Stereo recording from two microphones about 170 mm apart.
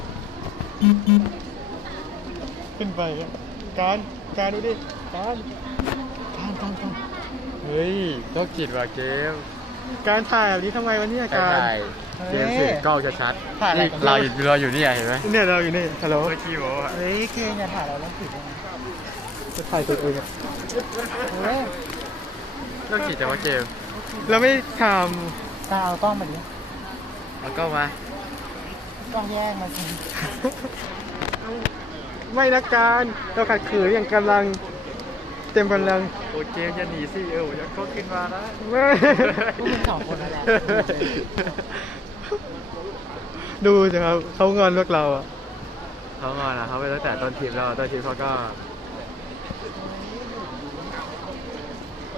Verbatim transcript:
ขึ้นไปการการดูดิการการการการเฮ้ยโรคจิตว่ะเกมการถ่ายแบบนี้ทำไมวะเนี่ยการถ่ายเกมสื่อกล้องชัดๆนี่เราอยู่เราอยู่นี่เห็นไหมเนี่ยเราอยู่นี่ฮัลโหลเมื่อกี้บอกว่าเฮ้ยเกมอย่าถ่ายเราแล้วผิดจะถ่ายตัวเองอ่ะเฮ้ยโรคจิตแต่ว่าเกมเราไม่ทำตาเอากล้องมาดิเอากล้องมากล้องแยกมาสิไม่นะการเราขัดขืนอย่างกำลังเต็มพลังโอเคจะหนีสิเออจะเข้าขึ้นมาแล้วพวกมึงสองคนนั่นแหละดูสิครับเขางอนพวกเราอ่ะเขางอนอ่ะเขาไปตั้งแต่ต้นทีมแล้วต้นทีมเขาก็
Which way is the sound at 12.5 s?
5° right (ahead or behind).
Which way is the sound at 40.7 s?
20° right (ahead or behind).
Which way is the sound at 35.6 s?
5° right (ahead or behind).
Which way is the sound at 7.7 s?
35° right (ahead or behind).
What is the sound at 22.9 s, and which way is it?
Speech, 15° right (ahead or behind).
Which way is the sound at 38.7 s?
Centre (ahead or behind).